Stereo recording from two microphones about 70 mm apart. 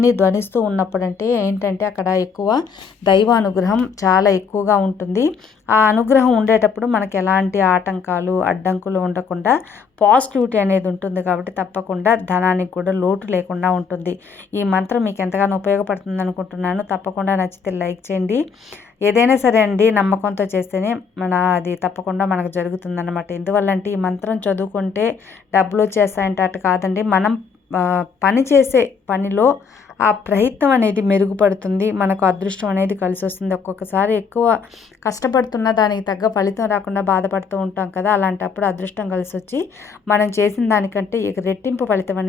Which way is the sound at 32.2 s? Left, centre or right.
Centre.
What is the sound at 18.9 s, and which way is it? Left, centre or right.
A woman's voice, left.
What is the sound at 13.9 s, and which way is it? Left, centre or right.
A woman's voice, left.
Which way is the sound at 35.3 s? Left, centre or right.
Left.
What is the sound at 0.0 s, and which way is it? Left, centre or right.
A woman's voice, left.